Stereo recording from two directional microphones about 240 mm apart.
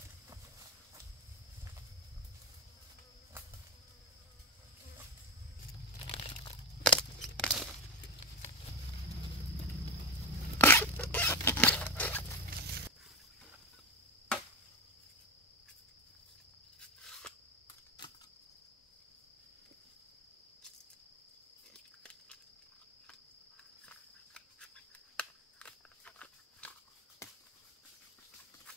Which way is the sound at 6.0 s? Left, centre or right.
Left.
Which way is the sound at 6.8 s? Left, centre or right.
Centre.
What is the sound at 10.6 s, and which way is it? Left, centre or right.
Scissors, centre.